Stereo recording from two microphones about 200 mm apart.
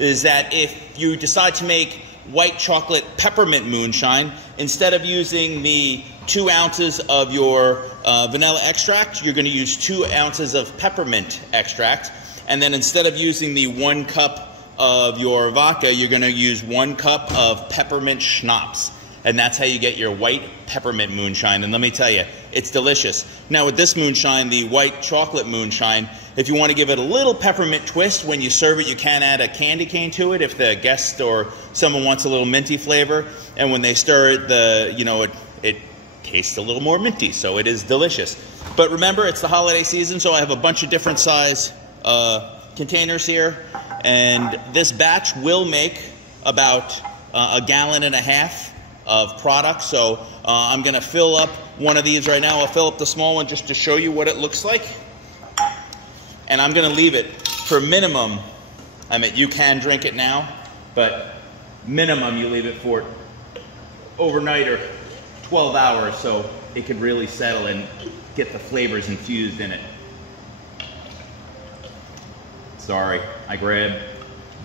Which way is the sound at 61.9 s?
45° right (ahead or behind).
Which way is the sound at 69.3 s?
40° right (ahead or behind).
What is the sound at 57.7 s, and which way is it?
A man's voice, 20° right (ahead or behind).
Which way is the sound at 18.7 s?
40° right (ahead or behind).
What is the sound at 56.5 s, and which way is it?
A man's voice, 35° right (ahead or behind).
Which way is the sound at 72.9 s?
40° right (ahead or behind).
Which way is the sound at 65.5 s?
40° right (ahead or behind).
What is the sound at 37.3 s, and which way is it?
A man's voice, 35° right (ahead or behind).